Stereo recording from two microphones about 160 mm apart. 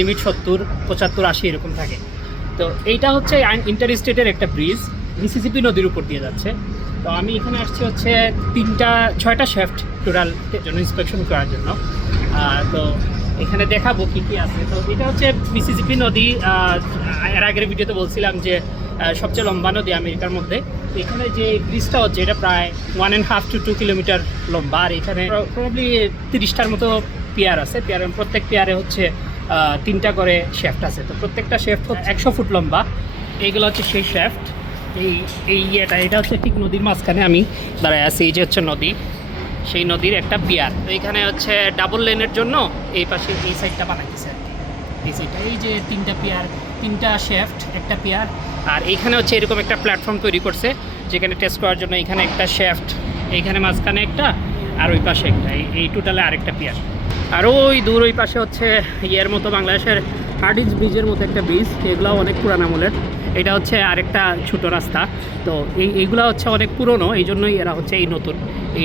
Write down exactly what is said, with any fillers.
Limit সত্তর পঁচাত্তর আশি এরকম থাকে। তো এইটা হচ্ছে ইন্টারস্টেটের একটা ব্রিজ, মিসিসিপি নদীর উপর দিয়ে যাচ্ছে। তো আমি এখানে আসছি হচ্ছে তিনটা ছয়টা শ্যাফট টোটাল জন্য ইন্সপেকশন করার জন্য। তো এখানে দেখাবো কী কী আছে। তো এটা হচ্ছে মিসিসিপি নদী, এর আগের ভিডিওতে বলছিলাম যে সবচেয়ে লম্বা নদী আমেরিকার মধ্যে। তো এখানে যে ব্রিজটা হচ্ছে এটা প্রায় one and have to two kilometre লম্বা, আর এখানে প্রবাবলি তিরিশটার মতো পেয়ার আছে। পেয়ার প্রত্যেক পেয়ারে হচ্ছে তিনটা করে শ্যাফট আছে। তো প্রত্যেকটা শ্যাফট হচ্ছে একশো ফুট লম্বা। এইগুলো হচ্ছে সেই শ্যাফট। এই এই ইয়েটা এটা হচ্ছে ঠিক নদীর মাঝখানে আমি দাঁড়ায় আছি। এই যে হচ্ছে নদী, সেই নদীর একটা পিয়ার। তো এখানে হচ্ছে ডাবল লেনের জন্য এই পাশে এই সাইডটা বানাইতেছে আর কি, এই সাইডটা। এই যে তিনটা পিয়ার, তিনটা শ্যাফট একটা পিয়ার। আর এইখানে হচ্ছে এরকম একটা প্ল্যাটফর্ম তৈরি করছে যেখানে টেস্ট করার জন্য। এখানে একটা শ্যাফট, এইখানে মাঝখানে একটা, আর ওই পাশে একটা, এই টোটালে আরেকটা পিয়ার। আর ওই দূর ওই পাশে হচ্ছে ইয়ের মতো বাংলাদেশের হার্ডিজ ব্রিজের মতো একটা ব্রিজ, এগুলোও অনেক পুরানো আমলের। এটা হচ্ছে আরেকটা ছোটো রাস্তা। তো এই এইগুলো হচ্ছে অনেক পুরনো, এই জন্যই এরা হচ্ছে এই নতুন এই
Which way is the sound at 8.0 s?
10° left (ahead or behind).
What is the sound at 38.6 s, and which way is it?
Speech, 10° left (ahead or behind).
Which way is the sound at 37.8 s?
30° left (ahead or behind).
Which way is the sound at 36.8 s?
90° left.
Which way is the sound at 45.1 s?
25° right (ahead or behind).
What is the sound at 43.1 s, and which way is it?
Speech, 20° right (ahead or behind).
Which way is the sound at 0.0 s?
Centre (ahead or behind).